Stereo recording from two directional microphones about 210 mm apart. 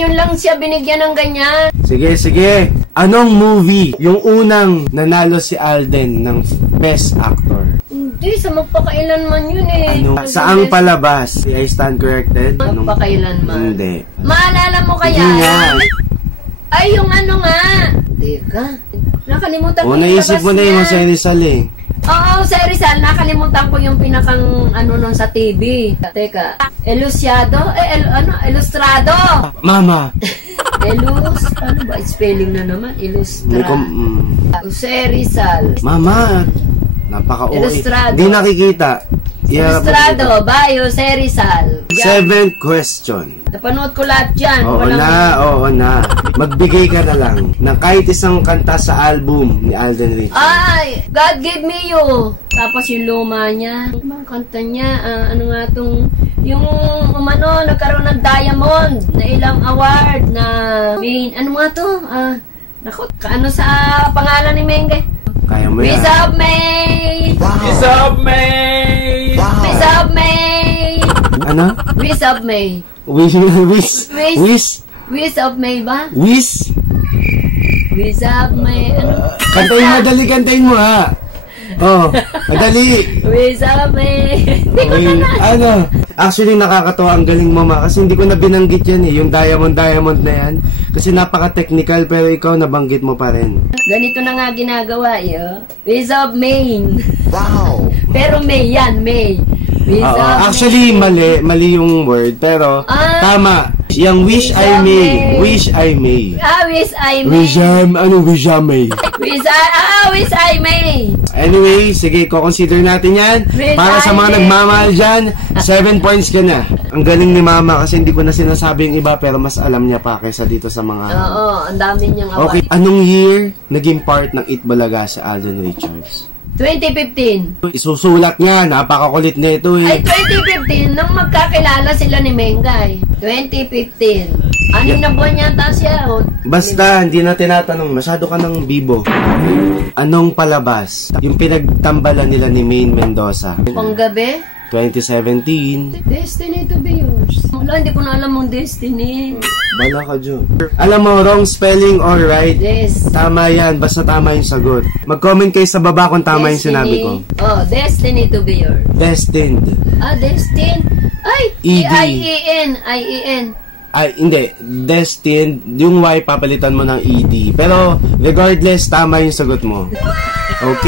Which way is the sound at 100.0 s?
30° left (ahead or behind).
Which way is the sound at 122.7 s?
20° left (ahead or behind).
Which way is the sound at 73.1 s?
20° left (ahead or behind).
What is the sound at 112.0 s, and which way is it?
A man's voice, 30° left (ahead or behind).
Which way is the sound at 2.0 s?
15° left (ahead or behind).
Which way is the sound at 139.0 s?
Centre (ahead or behind).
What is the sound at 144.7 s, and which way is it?
Speech, 25° left (ahead or behind).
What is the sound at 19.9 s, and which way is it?
Speech, 25° left (ahead or behind).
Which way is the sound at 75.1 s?
Centre (ahead or behind).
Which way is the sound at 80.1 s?
25° left (ahead or behind).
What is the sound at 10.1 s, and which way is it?
Speech, 10° left (ahead or behind).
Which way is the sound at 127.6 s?
25° left (ahead or behind).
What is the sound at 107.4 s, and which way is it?
A man's voice, 30° left (ahead or behind).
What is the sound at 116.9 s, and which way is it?
A man's voice, 10° left (ahead or behind).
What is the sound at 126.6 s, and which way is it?
A woman's voice, centre (ahead or behind).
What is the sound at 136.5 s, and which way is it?
Speech, 15° left (ahead or behind).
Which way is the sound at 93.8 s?
Centre (ahead or behind).